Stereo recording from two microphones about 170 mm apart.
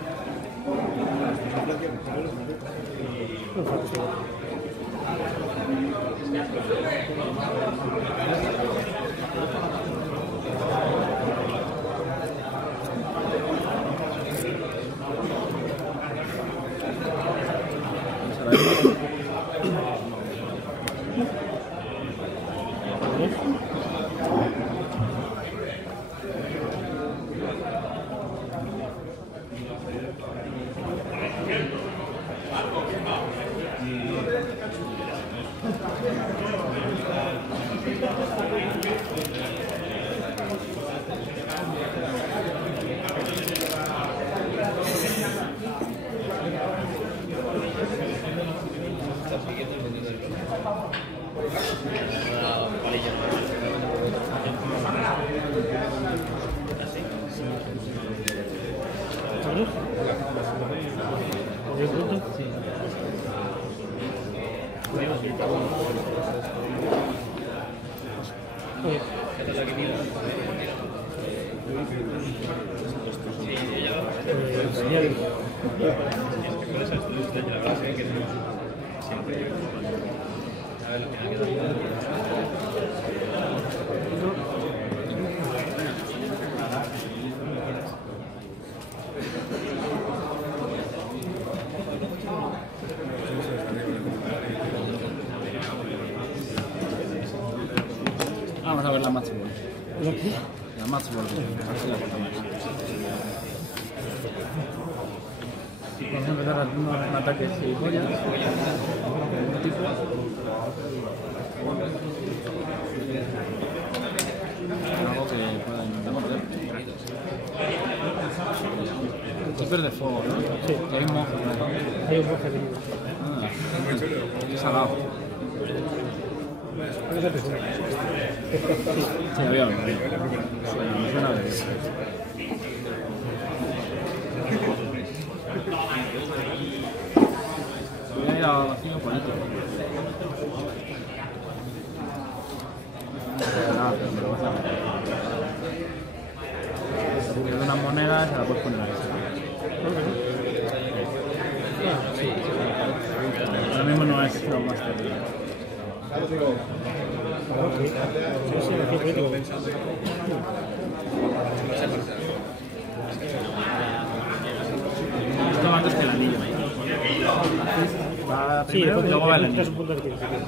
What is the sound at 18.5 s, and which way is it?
Cough, 15° right (ahead or behind).